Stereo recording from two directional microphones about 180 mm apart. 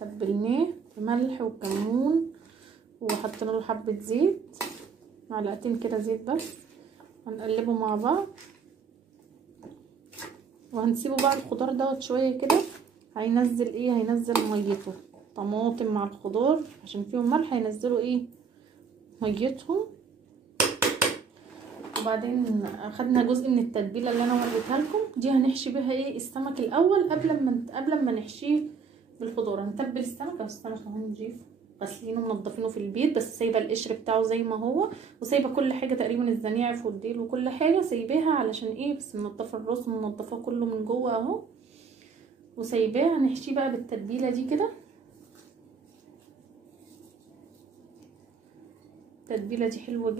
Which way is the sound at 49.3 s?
45° right (ahead or behind).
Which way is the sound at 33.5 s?
35° right (ahead or behind).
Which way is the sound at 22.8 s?
35° right (ahead or behind).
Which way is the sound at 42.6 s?
35° right (ahead or behind).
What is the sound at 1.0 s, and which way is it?
Speech, 30° right (ahead or behind).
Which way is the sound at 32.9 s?
35° right (ahead or behind).